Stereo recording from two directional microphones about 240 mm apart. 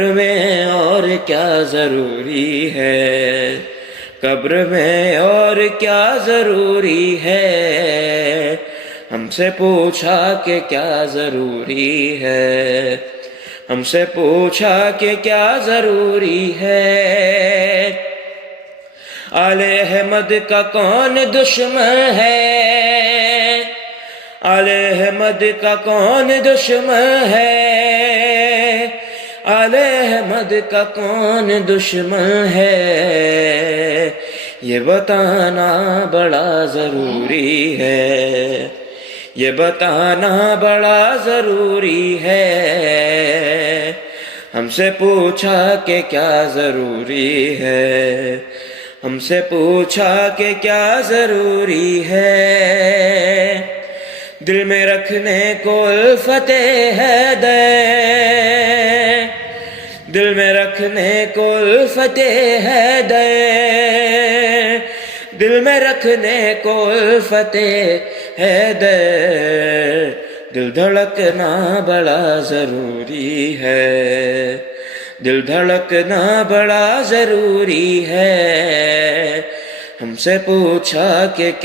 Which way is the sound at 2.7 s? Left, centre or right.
Right.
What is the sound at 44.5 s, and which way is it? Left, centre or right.
Mantra, right.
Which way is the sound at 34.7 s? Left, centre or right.
Right.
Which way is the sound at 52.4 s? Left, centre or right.
Right.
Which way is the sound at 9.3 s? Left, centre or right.
Right.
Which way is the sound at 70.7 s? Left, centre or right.
Right.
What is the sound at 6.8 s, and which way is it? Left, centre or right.
Mantra, right.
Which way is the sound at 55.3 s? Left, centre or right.
Right.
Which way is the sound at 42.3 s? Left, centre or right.
Centre.